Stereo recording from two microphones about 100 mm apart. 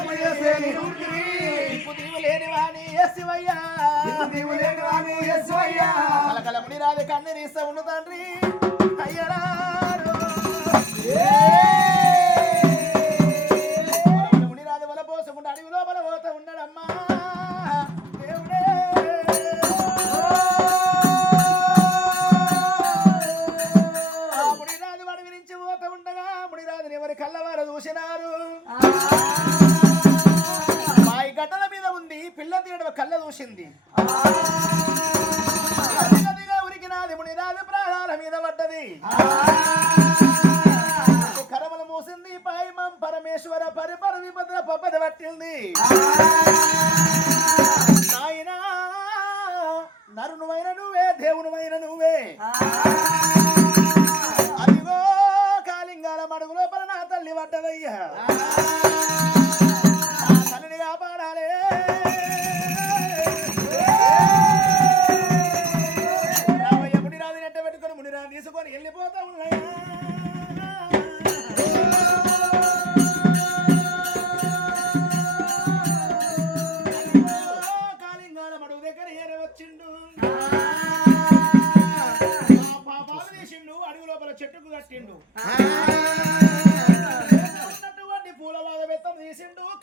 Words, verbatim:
లేని వాణి ఎస్వయ్యా లేని వాణి ఎస్వయ్యా కలకల ముడి రావి కన్ను నీస ఉండు తండ్రి అయ్యరారు ముడి రావి వల పోసుకుంటూ అడవి లోపల పోత ఉన్నాడమ్మా దేవుడే ఆ ముడి రావి వాడి విరించి పోత ఉండగా ముడి రావిని ఎవరి కళ్ళవారు చూసినారు గడ్డల మీద ఉంది పిల్ల తీయడం కళ్ళ చూసింది ఉరికినాది మునిరాది ప్రాణాల మీద పడ్డది కరమలు మూసింది పాయమం పరమేశ్వర పరిపర విభద్ర పబ్బది పట్టింది నాయనా నరునువైన నువ్వే దేవునువైన నువ్వే అదిగో కాలింగాల మడుగు లోపల నా తల్లి పడ్డదయ్యా తీసుకొని వెళ్ళిపోతా ఉన్నాయా కాలింగాల మడుగు దగ్గర ఏరే వచ్చిండు పాపాలు తీసిండు అడుగు లోపల చెట్టుకు కట్టిండు ఉన్నటువంటి పూల లాగా బెత్తం తీసిండు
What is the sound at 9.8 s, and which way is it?
Music, 25° right (ahead or behind).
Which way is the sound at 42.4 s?
20° left (ahead or behind).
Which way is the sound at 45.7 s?
30° right (ahead or behind).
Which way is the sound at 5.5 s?
60° right (ahead or behind).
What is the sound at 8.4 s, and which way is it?
Drum, 25° right (ahead or behind).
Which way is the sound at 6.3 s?
5° right (ahead or behind).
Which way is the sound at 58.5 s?
40° right (ahead or behind).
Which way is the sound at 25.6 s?
10° left (ahead or behind).